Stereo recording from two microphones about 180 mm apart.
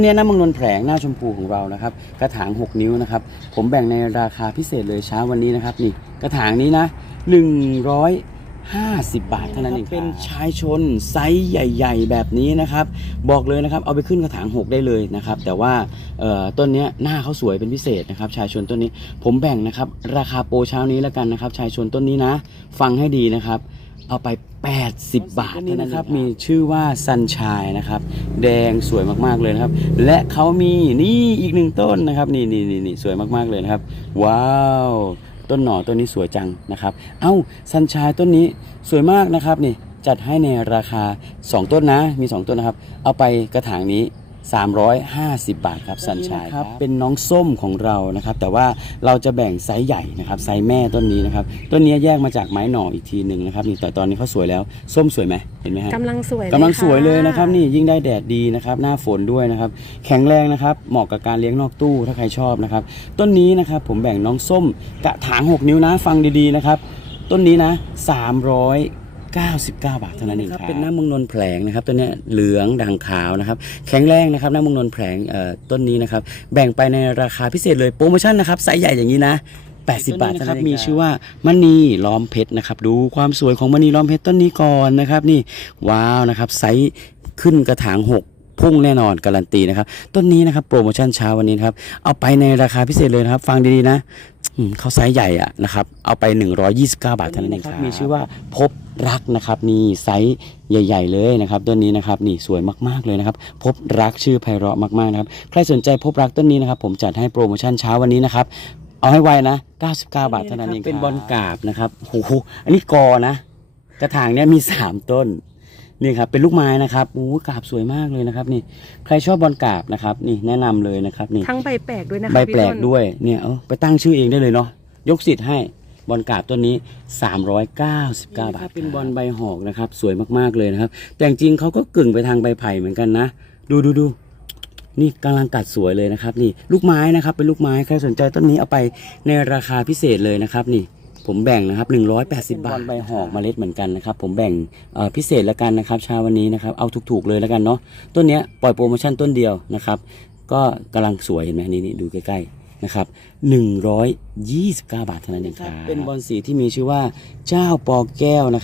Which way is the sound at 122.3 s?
35° left (ahead or behind).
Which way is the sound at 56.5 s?
40° left (ahead or behind).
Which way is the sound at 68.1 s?
35° left (ahead or behind).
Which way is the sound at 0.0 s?
35° left (ahead or behind).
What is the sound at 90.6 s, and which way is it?
Speech, 45° left (ahead or behind).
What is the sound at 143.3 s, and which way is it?
Speech, 20° left (ahead or behind).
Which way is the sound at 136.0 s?
45° left (ahead or behind).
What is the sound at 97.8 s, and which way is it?
Speech, 30° left (ahead or behind).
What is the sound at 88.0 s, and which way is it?
Speech, 40° left (ahead or behind).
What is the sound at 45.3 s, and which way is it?
Speech, 30° left (ahead or behind).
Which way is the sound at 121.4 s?
Centre (ahead or behind).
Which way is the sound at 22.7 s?
30° left (ahead or behind).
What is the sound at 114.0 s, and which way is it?
Speech, 40° left (ahead or behind).